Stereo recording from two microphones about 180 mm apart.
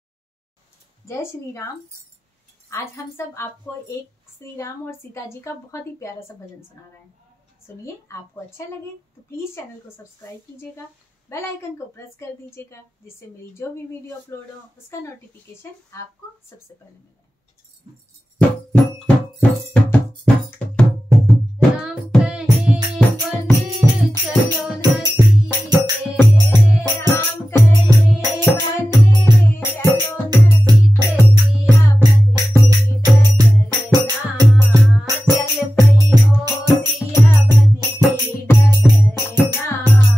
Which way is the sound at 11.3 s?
15° left (ahead or behind).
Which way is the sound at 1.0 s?
15° left (ahead or behind).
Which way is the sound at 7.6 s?
15° left (ahead or behind).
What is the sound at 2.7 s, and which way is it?
A woman's voice, 15° left (ahead or behind).